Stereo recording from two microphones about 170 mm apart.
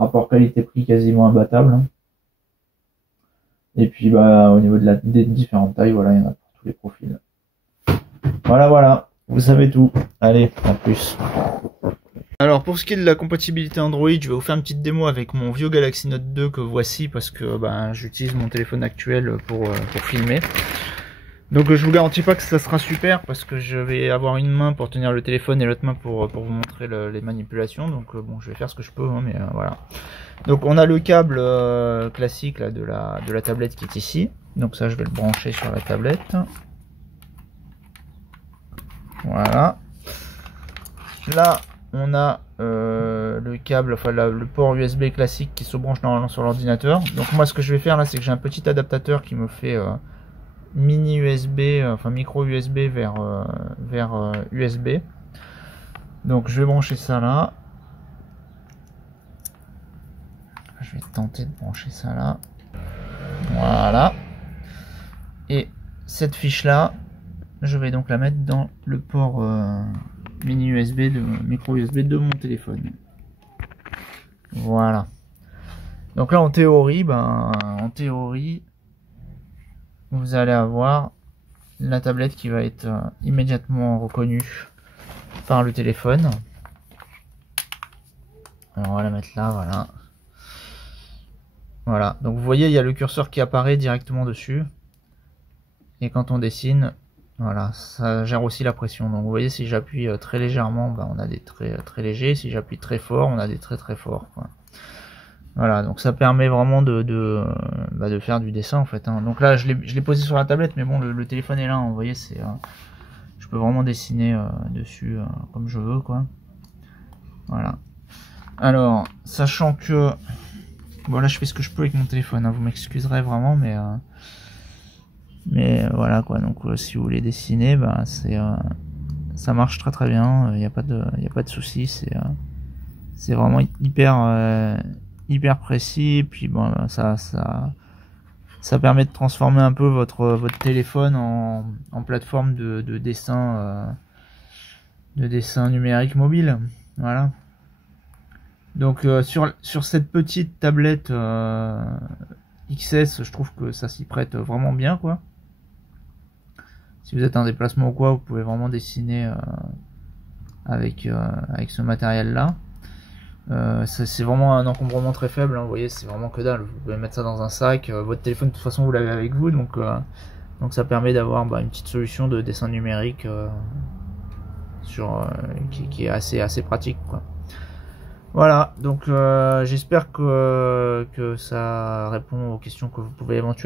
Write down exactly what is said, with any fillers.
rapport qualité-prix quasiment imbattable. Et puis bah au niveau de la, des différentes tailles, voilà, il y en a pour tous les profils. Voilà, voilà, vous savez tout. Allez, à plus. Alors pour ce qui est de la compatibilité Android, je vais vous faire une petite démo avec mon vieux Galaxy Note deux que voici parce que bah, j'utilise mon téléphone actuel pour, pour filmer. Donc je vous garantis pas que ça sera super parce que je vais avoir une main pour tenir le téléphone et l'autre main pour, pour vous montrer le, les manipulations. Donc bon, je vais faire ce que je peux, hein, mais euh, voilà. Donc on a le câble euh, classique là, de, la, de la tablette qui est ici. Donc ça je vais le brancher sur la tablette. Voilà. Là on a euh, le câble, enfin la, le port U S B classique qui se branche normalement sur l'ordinateur. Donc moi ce que je vais faire là, c'est que j'ai un petit adaptateur qui me fait euh, mini U S B, euh, enfin micro U S B vers, euh, vers euh, U S B. Donc je vais brancher ça là. Je vais tenter de brancher ça là. Voilà. Et cette fiche là, je vais donc la mettre dans le port euh, mini U S B, de micro U S B de mon téléphone. Voilà. Donc là en théorie, ben en théorie, vous allez avoir la tablette qui va être euh, immédiatement reconnue par le téléphone. Alors on va la mettre là, voilà. Voilà, donc vous voyez, il y a le curseur qui apparaît directement dessus. Et quand on dessine, voilà, ça gère aussi la pression. Donc vous voyez, si j'appuie très légèrement, ben, on a des traits très légers. Si j'appuie très fort, on a des traits très forts. Quoi. Voilà, donc ça permet vraiment de, de, bah, de faire du dessin en fait. Hein. Donc là, je l'ai posé sur la tablette, mais bon, le, le téléphone est là. Hein, vous voyez, c'est, euh, je peux vraiment dessiner euh, dessus euh, comme je veux, quoi. Voilà. Alors, sachant que bon là je fais ce que je peux avec mon téléphone, hein, vous m'excuserez vraiment, mais euh, mais euh, voilà quoi. Donc euh, si vous voulez dessiner, bah c'est euh, ça marche très très bien. Il n'y a pas de il y a pas de souci. C'est euh, c'est vraiment hyper euh, hyper précis. Et puis bon ça ça ça permet de transformer un peu votre votre téléphone en, en plateforme de, de dessin euh, de dessin numérique mobile. Voilà. Donc euh, sur, sur cette petite tablette euh, X S, je trouve que ça s'y prête vraiment bien, quoi. Si vous êtes en déplacement ou quoi, vous pouvez vraiment dessiner euh, avec, euh, avec ce matériel là. Euh, c'est vraiment un encombrement très faible, hein, vous voyez, c'est vraiment que dalle. Vous pouvez mettre ça dans un sac, euh, votre téléphone de toute façon vous l'avez avec vous, donc, euh, donc ça permet d'avoir bah, une petite solution de dessin numérique euh, sur, euh, qui, qui est assez, assez pratique, quoi. Voilà, donc euh, j'espère que, que ça répond aux questions que vous pouvez éventuellement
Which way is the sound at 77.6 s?
Centre (ahead or behind).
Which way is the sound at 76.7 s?
30° right (ahead or behind).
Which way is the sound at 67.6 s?
Centre (ahead or behind).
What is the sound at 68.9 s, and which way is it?
Speech, 5° right (ahead or behind).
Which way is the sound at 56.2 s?
10° right (ahead or behind).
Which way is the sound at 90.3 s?
Centre (ahead or behind).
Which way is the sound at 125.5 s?
10° left (ahead or behind).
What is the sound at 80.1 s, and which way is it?
Speech, 5° right (ahead or behind).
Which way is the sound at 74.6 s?
Centre (ahead or behind).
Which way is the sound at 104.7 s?
Centre (ahead or behind).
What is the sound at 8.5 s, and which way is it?
Speech, 25° right (ahead or behind).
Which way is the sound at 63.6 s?
Centre (ahead or behind).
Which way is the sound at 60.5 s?
5° right (ahead or behind).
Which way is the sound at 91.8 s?
Centre (ahead or behind).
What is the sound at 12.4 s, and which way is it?
Speech, 5° left (ahead or behind).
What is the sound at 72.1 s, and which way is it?
Speech, 40° right (ahead or behind).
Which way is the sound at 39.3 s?
10° right (ahead or behind).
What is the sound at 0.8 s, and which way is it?
Speech, 25° right (ahead or behind).